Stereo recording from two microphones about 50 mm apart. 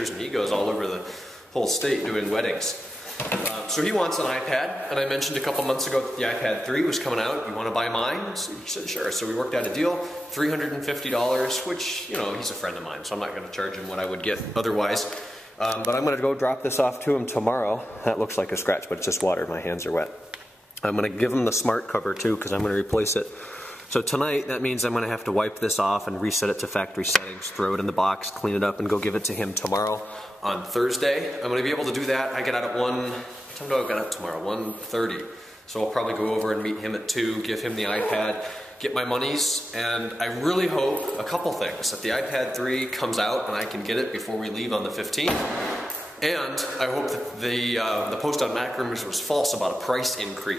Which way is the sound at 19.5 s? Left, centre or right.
Left.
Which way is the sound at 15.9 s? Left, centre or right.
Left.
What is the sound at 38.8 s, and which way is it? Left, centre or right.
A man's voice, centre.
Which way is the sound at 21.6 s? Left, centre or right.
Left.